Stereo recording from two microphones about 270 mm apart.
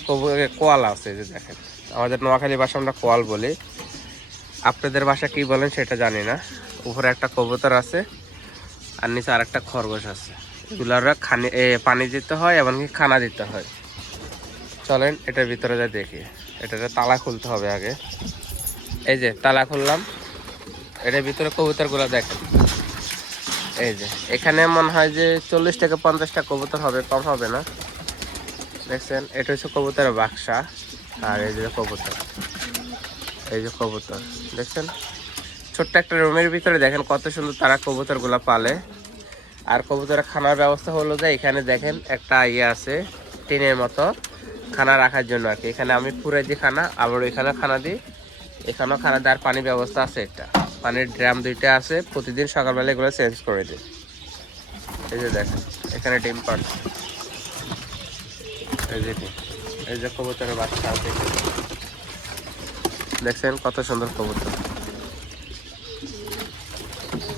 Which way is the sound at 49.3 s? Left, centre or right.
Centre.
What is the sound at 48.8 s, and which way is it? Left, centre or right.
Speech, right.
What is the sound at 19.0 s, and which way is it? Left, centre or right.
Speech, centre.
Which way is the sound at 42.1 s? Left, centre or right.
Centre.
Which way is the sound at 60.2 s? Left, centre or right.
Centre.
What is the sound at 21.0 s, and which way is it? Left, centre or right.
Speech, centre.